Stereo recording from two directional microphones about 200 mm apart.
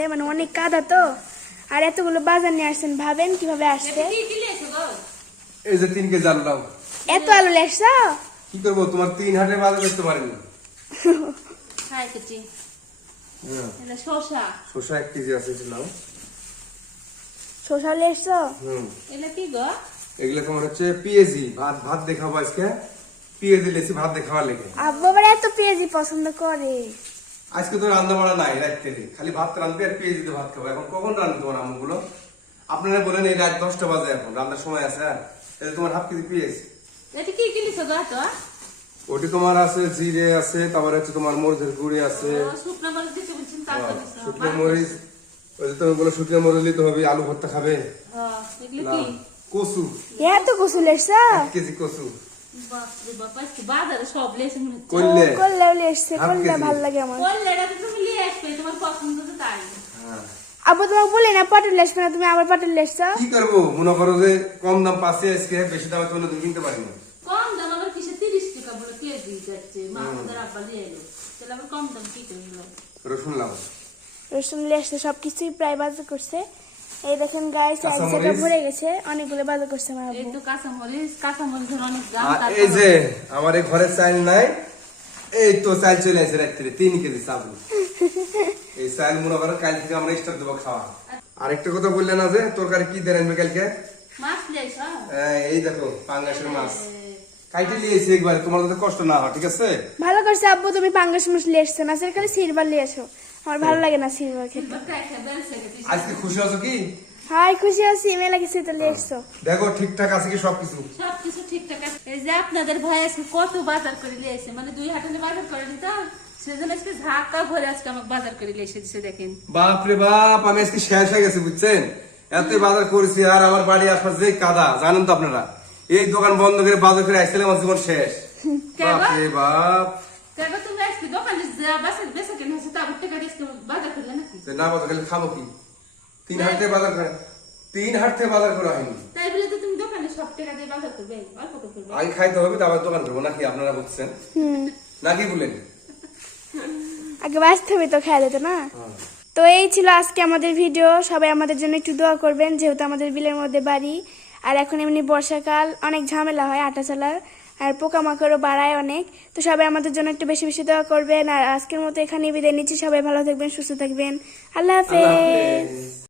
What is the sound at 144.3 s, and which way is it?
A woman's voice, 10° right (ahead or behind).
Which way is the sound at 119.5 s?
40° right (ahead or behind).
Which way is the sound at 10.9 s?
10° right (ahead or behind).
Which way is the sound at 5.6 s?
15° right (ahead or behind).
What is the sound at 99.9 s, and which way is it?
A woman's voice, 10° right (ahead or behind).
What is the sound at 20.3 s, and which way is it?
A woman's voice, 30° right (ahead or behind).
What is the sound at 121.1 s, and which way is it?
A man's voice, 10° right (ahead or behind).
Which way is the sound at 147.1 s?
10° right (ahead or behind).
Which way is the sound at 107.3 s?
10° right (ahead or behind).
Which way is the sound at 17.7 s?
10° right (ahead or behind).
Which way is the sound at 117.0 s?
10° right (ahead or behind).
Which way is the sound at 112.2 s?
35° right (ahead or behind).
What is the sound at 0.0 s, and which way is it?
A woman's voice, 5° right (ahead or behind).